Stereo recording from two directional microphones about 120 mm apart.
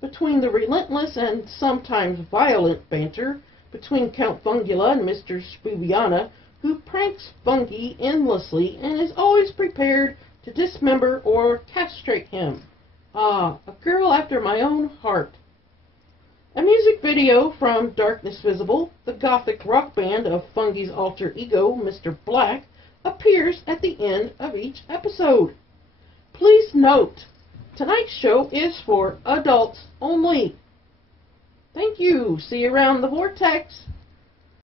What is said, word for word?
between the relentless and sometimes violent banter between Count Fungula and Mister Spoobiana, who pranks Fungi endlessly and is always prepared to dismember or castrate him. Ah, a girl after my own heart. A music video from Darkness Visible, the gothic rock band of Fungi's alter ego, Mister Black, appears at the end of each episode. Please note, tonight's show is for adults only. Thank you. See you around the vortex.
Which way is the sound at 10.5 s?
30° left (ahead or behind).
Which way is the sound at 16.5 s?
35° left (ahead or behind).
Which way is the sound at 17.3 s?
30° left (ahead or behind).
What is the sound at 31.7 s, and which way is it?
Speech, 35° left (ahead or behind).